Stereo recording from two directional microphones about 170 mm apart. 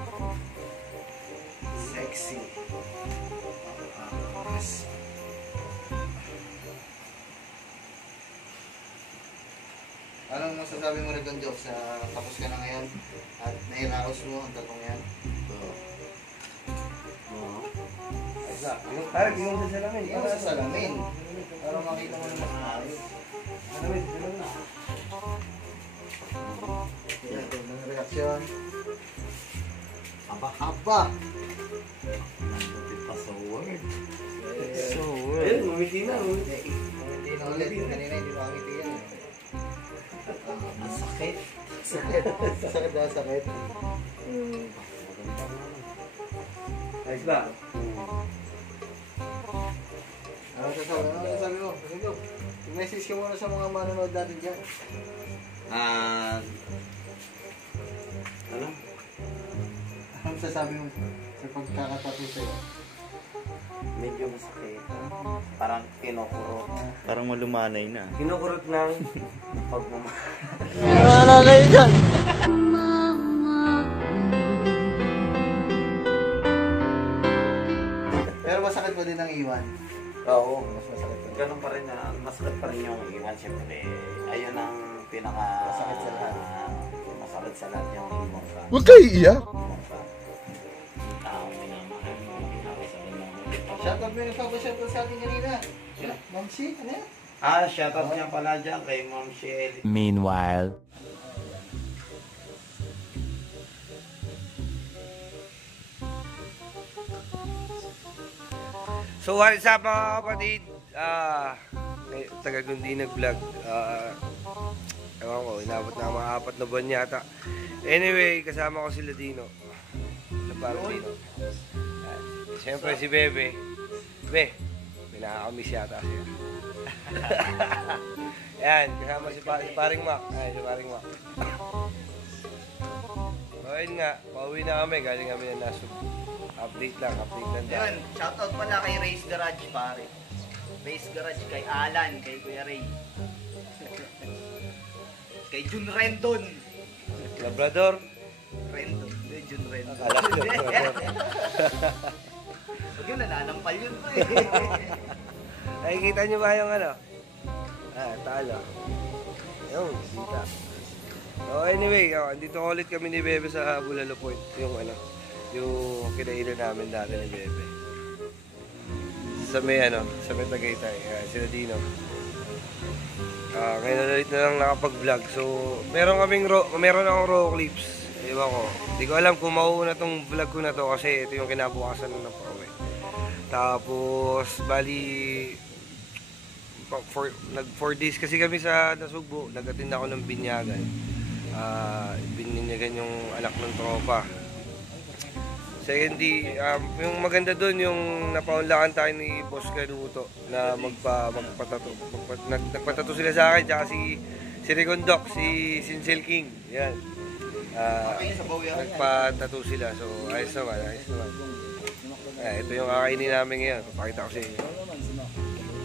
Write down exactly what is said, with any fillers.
Sexy. Yes. Anong masasabi mo rin kang Jokes? Uh, tapos ka na ngayon at nairaos mo ang tatong yan? Oo. Oo. Parang ginong sa salamin. Ginong sa salamin. Para makita mo naman sa ayos. Salamin, salamin na. Yan, ito ng reaksyon. Haba-haba. Nandito pa sa word. So word. Ayun, umiti na, umiti. Umiti na ulit. Kanina hindi pa umiti yan. Sakit. Sakit. Sakit na sakit. Ayos ba? Ano sasabi? Ano sasabi mo? I-message ka muna sa mga manonood natin dyan. Ah... Ano? Ano sasabi mo sa pagkakatato sa'yo? Medyo masakit. Parang kinukurot. Parang malumanay na. Kinukurot ng pagmamahal. Ano na yun dyan? Pero masakit pa din ang iwan. Oo. Mas masakit pa rin. Ganun pa rin na masakit pa rin yung iwan. Siyempre, ayun ang pinaka... Masakit sa lahat. Masakit sa lahat yung iwan ka. Huwag kayo iiyak. Shoutout mo yung nagpapashoutout sa atin kanina. Ma'am Shi, ano yan? Ah, shoutout niya pala dyan kay Ma'am Shi. Meanwhile. So what's up mga kapatid? Ah, uh, taga-Gundi nag-vlog. Ah, uh, ewan ko, inabot na mga apat na buwan yata. Anyway, kasama ko sila Dino. Laparo Dino. Siyempre si Bebe. Bebe, may nakakamiss yata siya. Yan, kasama si, pa si Paring Mac. Ay, si Paring Mac. Ayun nga, pauwi na kami. Galing kami na nasub. Update lang, update lang. Yun, shoutout pala kay Ray's Garage, pare. Ray's Garage, kay Alan, kay Kuya Ray. Kay Jun Rendon. Labrador. Rendon, hindi, Jun Rendon. Alam ko, Labrador. Huwag yun, nananampal yun po eh. Nakikita nyo ba yung ano? Ah, talo. Yung, kita. So anyway, oh, andito ulit kami ni Bebe sa Bulalo Point. Yung ano, yung kinainan namin dati ni Bebe. Sa may ano, sa may Tagaytay. Uh, sila Dino. Uh, ngayon ulit na lang nakapag-vlog. So, meron kaming raw, meron akong raw clips. Ewan ko. Hindi ko alam kung mauuna tong vlog ko na to kasi ito yung kinabukasan ng pauwi. Tapos, bali, for, nag four days kasi kami sa Nasugbo. Nag-attend ako ng binyagan. Uh, bininyagan yung anak ng tropa. Secondly, um, yung maganda doon yung napaunlakan tayo ni Boss Canuto na magpa, magpatato. Magpa, nag, nagpatato sila sa akin, tsaka si, si Recondok, si Sincel King. Yan. Uh, nagpatato sila. So, ayos naman, ayos naman. Uh, ito yung kakainin namin ngayon. Papakita ko sa inyo.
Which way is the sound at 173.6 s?
Centre (ahead or behind).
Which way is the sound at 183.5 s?
5° left (ahead or behind).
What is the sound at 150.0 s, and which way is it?
Speech, centre (ahead or behind).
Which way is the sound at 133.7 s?
15° right (ahead or behind).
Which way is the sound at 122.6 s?
10° right (ahead or behind).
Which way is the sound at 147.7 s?
10° right (ahead or behind).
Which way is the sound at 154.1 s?
30° right (ahead or behind).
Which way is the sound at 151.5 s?
30° right (ahead or behind).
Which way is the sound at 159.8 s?
25° right (ahead or behind).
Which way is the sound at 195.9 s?
10° left (ahead or behind).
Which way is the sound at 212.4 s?
5° left (ahead or behind).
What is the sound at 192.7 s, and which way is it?
Speech, 10° left (ahead or behind).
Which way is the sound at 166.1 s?
5° right (ahead or behind).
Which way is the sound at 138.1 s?
10° left (ahead or behind).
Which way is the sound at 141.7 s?
5° left (ahead or behind).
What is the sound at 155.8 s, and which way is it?
Speech, 15° right (ahead or behind).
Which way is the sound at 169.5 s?
5° right (ahead or behind).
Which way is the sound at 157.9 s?
20° right (ahead or behind).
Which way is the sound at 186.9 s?
Centre (ahead or behind).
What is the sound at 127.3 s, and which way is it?
A man's voice, 10° right (ahead or behind).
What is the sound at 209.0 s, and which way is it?
Speech, centre (ahead or behind).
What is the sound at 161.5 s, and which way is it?
Speech, 25° right (ahead or behind).